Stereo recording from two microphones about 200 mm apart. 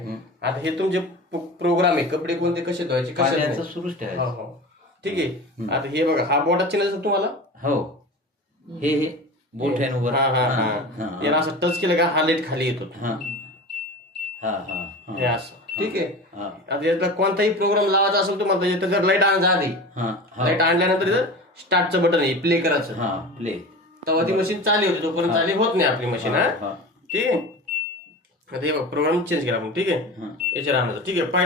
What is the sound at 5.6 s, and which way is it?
Speech, 55° right (ahead or behind).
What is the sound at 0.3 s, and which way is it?
Speech, 60° right (ahead or behind).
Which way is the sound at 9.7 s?
40° right (ahead or behind).